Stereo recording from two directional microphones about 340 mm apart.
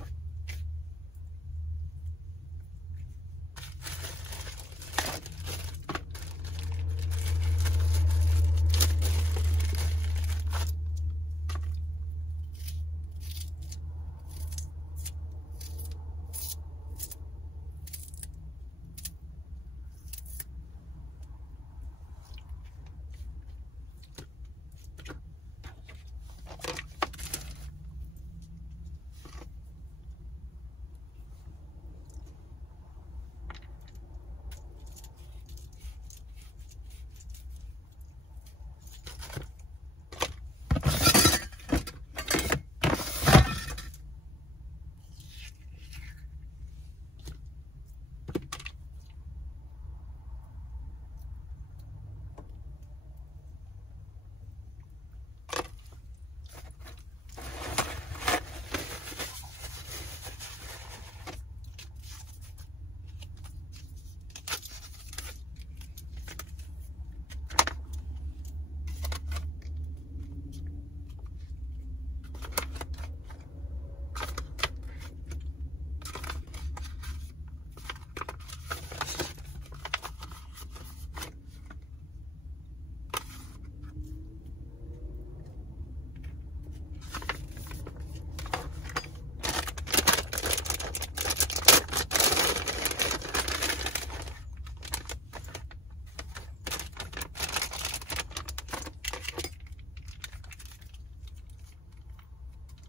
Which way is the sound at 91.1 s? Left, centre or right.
Centre.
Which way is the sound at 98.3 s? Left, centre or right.
Centre.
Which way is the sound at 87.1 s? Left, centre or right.
Centre.